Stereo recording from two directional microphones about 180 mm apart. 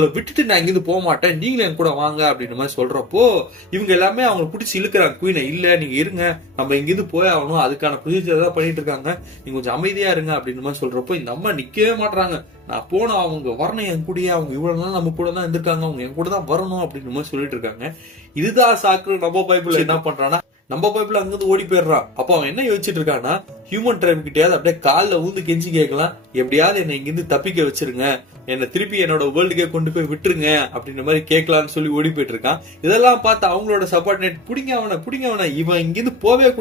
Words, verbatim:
விட்டுட்டு நான் இங்கிருந்து போக மாட்டேன், நீங்களும் என் கூட வாங்க அப்படின்ற மாதிரி சொல்றப்போ இவங்க எல்லாமே அவங்க பிடிச்சி இழுக்கிறாங்க குயினை. இல்ல நீங்க இருங்க, நம்ம இங்கிருந்து போய் ஆகணும், அதுக்கான ப்ரொசீஜர் தான் பண்ணிட்டு இருக்காங்க, நீங்க கொஞ்சம் அமைதியா இருங்க அப்படின்ற மாதிரி சொல்றப்போ இந்த அம்மா நிக்கவே மாட்டாங்க. நான் போன அவங்க வரணும் என் கூடயே, அவங்க இவ்வளவு நாள் நம்ம கூட தான் இருந்திருக்காங்க, அவங்க என் கூட தான் வரணும் அப்படின்ற மாதிரி சொல்லிட்டு இருக்காங்க. இதுதான் சாக்கு. நம்ம பைபிள் என்ன பண்றான்னா, நம்ம பைபிள் அங்கிருந்து ஓடி போயிடுறான். அப்ப அவன் என்ன யோசிச்சுட்டு இருக்கான்னா, ஹியூமன் ட்ரைப் கிட்டயாவது அப்படியே காலில் ஊந்து கெஞ்சி கேட்கலாம், எப்படியாவது என்னை இங்கிருந்து தப்பிக்க வச்சிருங்க, என்னை திருப்பி என்னோட வேர்ல்டுக்கே கொண்டு போய் விட்டுருங்க அப்படின்ற மாதிரி கேட்கலான்னு சொல்லி ஓடி போயிட்டு இருக்கான். இதெல்லாம் பார்த்து அவங்களோட சப்பார்டினேட், புடிங்க அவனை புடிங்க அவனை, இவன் இங்கிருந்து போவே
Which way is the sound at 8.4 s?
40° right (ahead or behind).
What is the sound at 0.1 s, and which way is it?
Speech, 35° right (ahead or behind).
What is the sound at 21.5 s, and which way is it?
Speech, 40° right (ahead or behind).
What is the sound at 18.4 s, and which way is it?
Speech, 45° right (ahead or behind).